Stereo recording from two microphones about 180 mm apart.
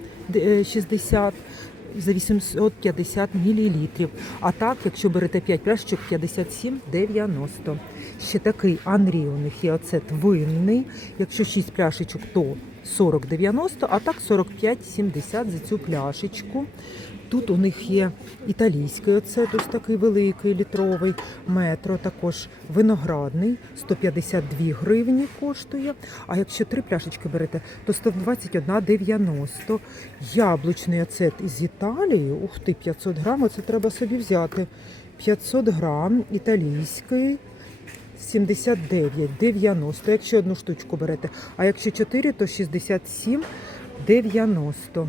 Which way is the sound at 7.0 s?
10° left (ahead or behind).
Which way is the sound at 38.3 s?
15° left (ahead or behind).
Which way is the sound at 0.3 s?
20° left (ahead or behind).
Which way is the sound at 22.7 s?
20° left (ahead or behind).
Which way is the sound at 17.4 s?
25° left (ahead or behind).